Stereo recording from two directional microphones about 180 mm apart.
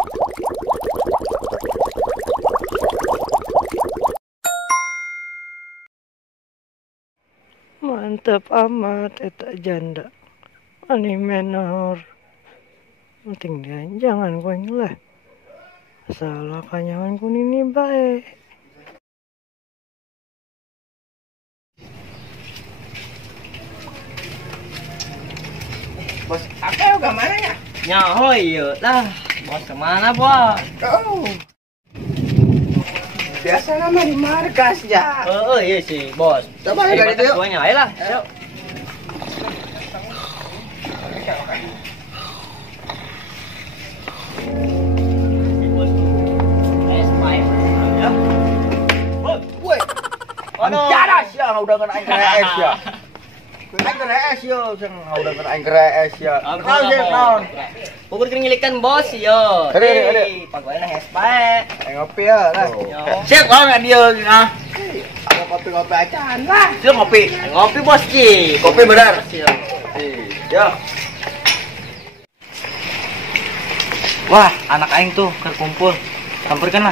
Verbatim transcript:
Mantap amat eta janda. Ani menor. Penting dia jangan kuing lah. Salah kanyawan kun ini baik. Bos, akeu ke mana ya? Nyaho iya lah. Bos kemana bos? Oh. Biasa nama di markas ya. Oh, oh iya sih bos. Coba lihat itu yuk. Ayo lah. Yuk. Cara sih udah kena keres ya. Kena keres ya, udah kena keres ya. Kenal sih kenal. Pukul keringilikan bos yo. Ada ada. Pagawai hespae. Ngopi ya lah. Siap kalau nggak dia ah. Ada kopi-kopi acan lah. Siap ngopi. Ngopi bos ki. Kopi benar. Yo. Wah, anak aing tuh terkumpul. Samperkan lah.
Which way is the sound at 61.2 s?
10° right (ahead or behind).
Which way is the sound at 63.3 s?
10° right (ahead or behind).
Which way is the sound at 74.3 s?
15° right (ahead or behind).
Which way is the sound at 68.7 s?
10° right (ahead or behind).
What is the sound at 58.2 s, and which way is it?
A man's voice, centre (ahead or behind).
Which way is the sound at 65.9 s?
25° right (ahead or behind).